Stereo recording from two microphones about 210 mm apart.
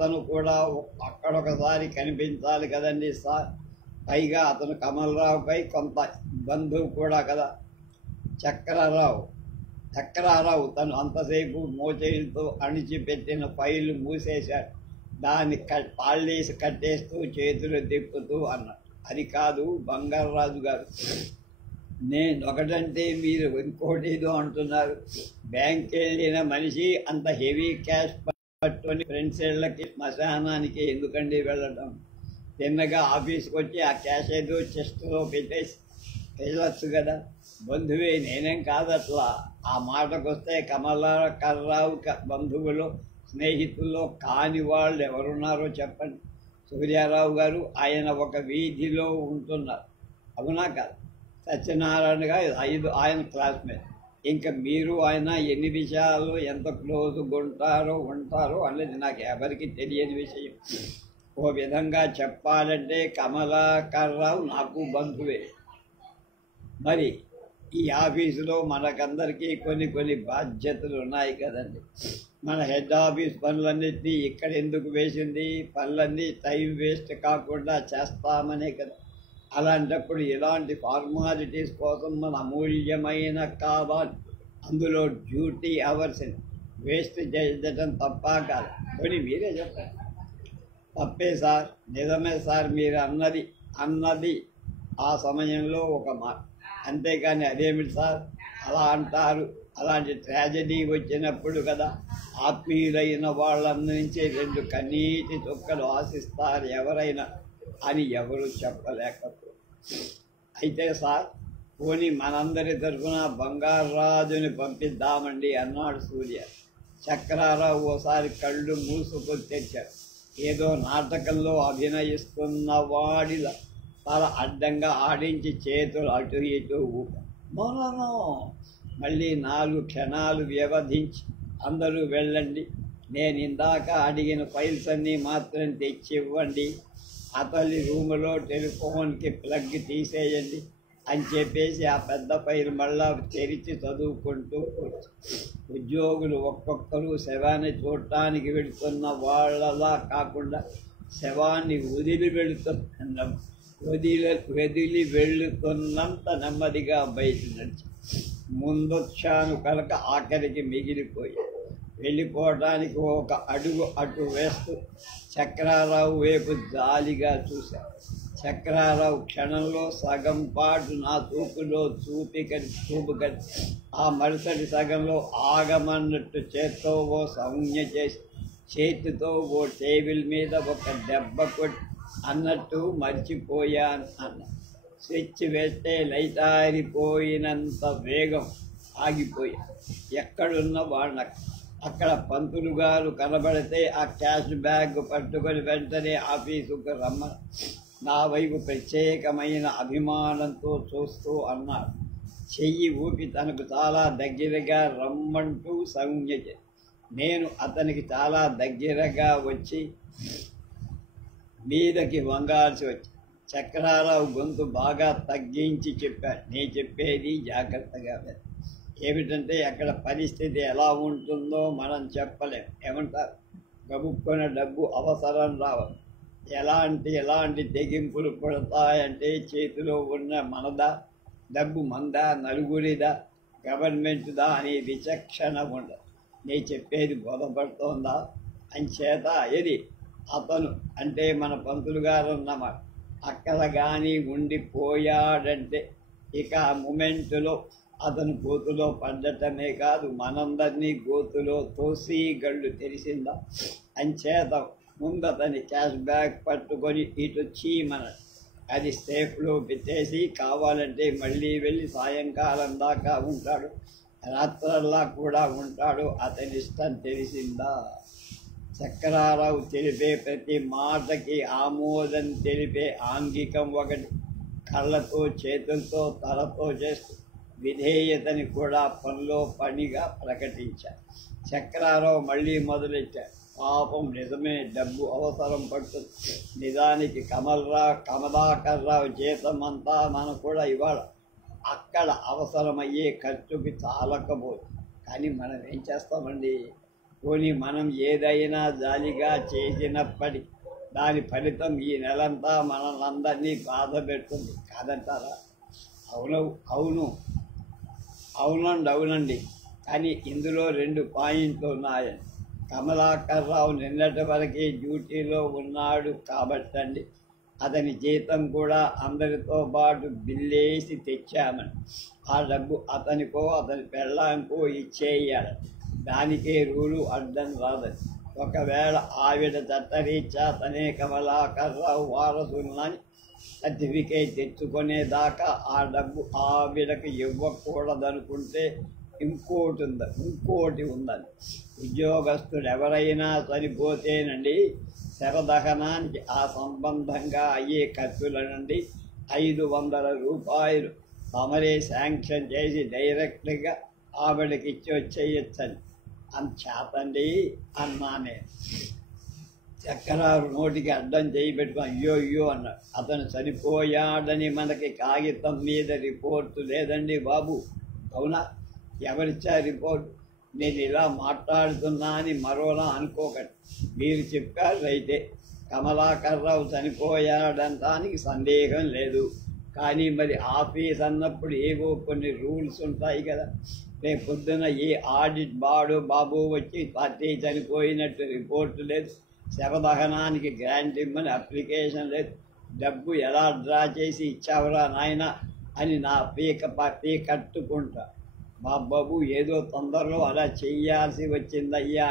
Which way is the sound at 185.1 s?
55° right (ahead or behind).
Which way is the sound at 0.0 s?
50° right (ahead or behind).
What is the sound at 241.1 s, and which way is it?
A man's voice, 55° right (ahead or behind).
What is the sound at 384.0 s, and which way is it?
Speech, 55° right (ahead or behind).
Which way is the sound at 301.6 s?
50° right (ahead or behind).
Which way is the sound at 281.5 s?
50° right (ahead or behind).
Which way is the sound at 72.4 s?
55° right (ahead or behind).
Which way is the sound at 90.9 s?
50° right (ahead or behind).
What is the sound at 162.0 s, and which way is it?
Speech, 55° right (ahead or behind).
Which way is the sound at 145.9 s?
50° right (ahead or behind).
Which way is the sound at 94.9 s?
50° right (ahead or behind).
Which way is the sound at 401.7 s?
50° right (ahead or behind).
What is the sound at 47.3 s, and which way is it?
A man's voice, 55° right (ahead or behind).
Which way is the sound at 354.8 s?
50° right (ahead or behind).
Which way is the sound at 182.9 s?
55° right (ahead or behind).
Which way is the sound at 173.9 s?
50° right (ahead or behind).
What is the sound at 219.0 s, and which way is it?
Speech, 55° right (ahead or behind).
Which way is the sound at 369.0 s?
50° right (ahead or behind).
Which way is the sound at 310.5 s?
50° right (ahead or behind).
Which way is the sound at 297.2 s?
50° right (ahead or behind).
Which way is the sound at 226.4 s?
55° right (ahead or behind).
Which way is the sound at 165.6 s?
50° right (ahead or behind).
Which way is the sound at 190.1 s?
50° right (ahead or behind).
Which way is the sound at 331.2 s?
55° right (ahead or behind).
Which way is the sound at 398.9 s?
50° right (ahead or behind).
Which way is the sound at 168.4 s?
50° right (ahead or behind).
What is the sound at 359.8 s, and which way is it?
A man's voice, 50° right (ahead or behind).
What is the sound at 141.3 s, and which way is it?
Speech, 55° right (ahead or behind).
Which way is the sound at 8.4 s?
50° right (ahead or behind).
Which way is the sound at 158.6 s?
50° right (ahead or behind).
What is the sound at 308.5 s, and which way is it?
A man's voice, 50° right (ahead or behind).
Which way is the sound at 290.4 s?
50° right (ahead or behind).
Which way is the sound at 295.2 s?
55° right (ahead or behind).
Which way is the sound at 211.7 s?
55° right (ahead or behind).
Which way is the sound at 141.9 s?
50° right (ahead or behind).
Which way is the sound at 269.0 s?
50° right (ahead or behind).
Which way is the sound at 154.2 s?
55° right (ahead or behind).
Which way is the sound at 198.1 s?
55° right (ahead or behind).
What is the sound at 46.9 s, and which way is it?
Speech, 55° right (ahead or behind).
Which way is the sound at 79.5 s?
50° right (ahead or behind).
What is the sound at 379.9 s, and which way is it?
Speech, 50° right (ahead or behind).